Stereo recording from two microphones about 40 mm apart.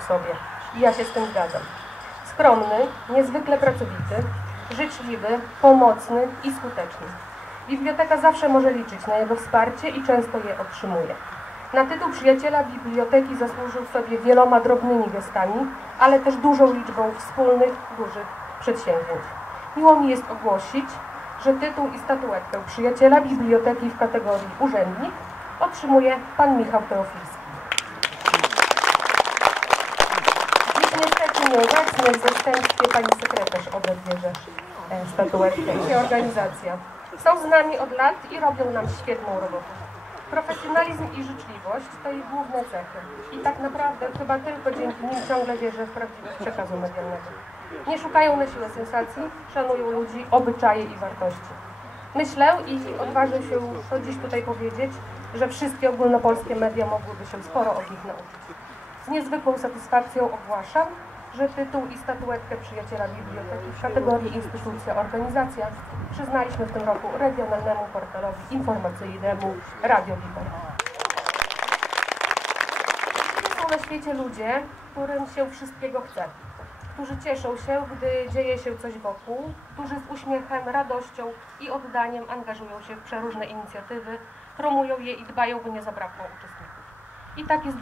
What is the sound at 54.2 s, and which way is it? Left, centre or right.
Speech, centre.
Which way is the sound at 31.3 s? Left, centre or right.
Centre.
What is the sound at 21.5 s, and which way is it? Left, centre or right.
A woman's voice, centre.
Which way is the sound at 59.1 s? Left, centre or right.
Right.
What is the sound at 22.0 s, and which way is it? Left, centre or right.
Speech, centre.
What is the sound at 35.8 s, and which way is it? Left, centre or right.
A woman's voice, right.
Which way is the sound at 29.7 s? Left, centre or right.
Centre.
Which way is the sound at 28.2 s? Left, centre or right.
Centre.